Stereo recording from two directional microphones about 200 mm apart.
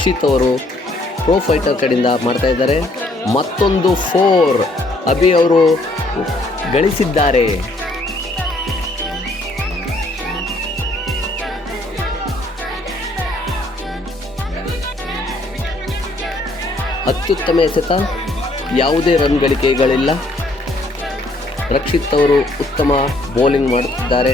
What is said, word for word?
ರಕ್ಷಿತ್ ಅವರು pro fighter ಕಡೆಯಿಂದ ಮಾಡ್ತಾ ಇದ್ದಾರೆ. ಮತ್ತೊಂದು ಫೋರ್ ಅಭಿ ಅವರು ಗಳಿಸಿದ್ದಾರೆ. ಅತ್ಯುತ್ತಮ ಎಸೆತ, ಯಾವುದೇ ರನ್ ಗಳಿಕೆಗಳಿಲ್ಲ. ರಕ್ಷಿತ್ ಅವರು ಉತ್ತಮ ಬೌಲಿಂಗ್ ಮಾಡುತ್ತಿದ್ದಾರೆ.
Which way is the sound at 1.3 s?
30° left (ahead or behind).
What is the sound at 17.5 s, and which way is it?
Speech, 25° left (ahead or behind).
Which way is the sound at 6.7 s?
35° left (ahead or behind).